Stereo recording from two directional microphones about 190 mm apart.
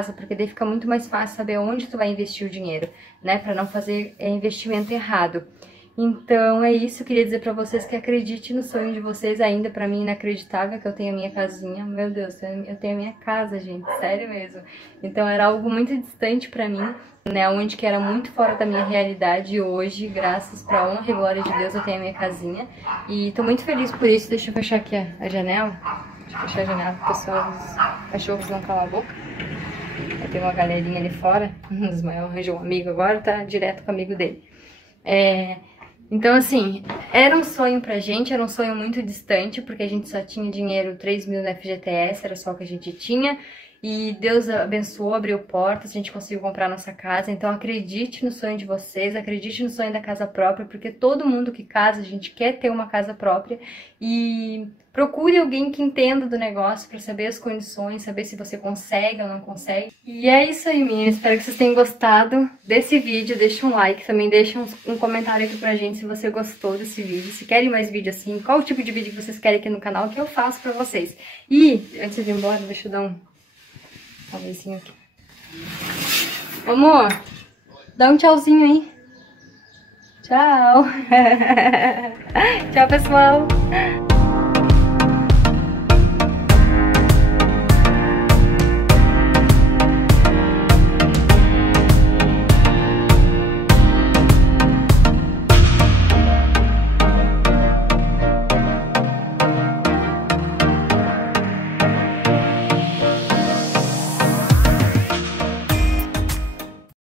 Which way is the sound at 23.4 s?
15° right (ahead or behind).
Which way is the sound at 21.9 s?
10° right (ahead or behind).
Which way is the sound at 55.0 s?
5° right (ahead or behind).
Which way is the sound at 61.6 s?
5° right (ahead or behind).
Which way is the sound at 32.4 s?
5° right (ahead or behind).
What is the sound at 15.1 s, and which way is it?
A woman's voice, 10° right (ahead or behind).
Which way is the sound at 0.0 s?
5° right (ahead or behind).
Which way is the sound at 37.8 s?
5° right (ahead or behind).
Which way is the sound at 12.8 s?
5° right (ahead or behind).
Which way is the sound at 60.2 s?
5° right (ahead or behind).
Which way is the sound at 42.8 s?
5° right (ahead or behind).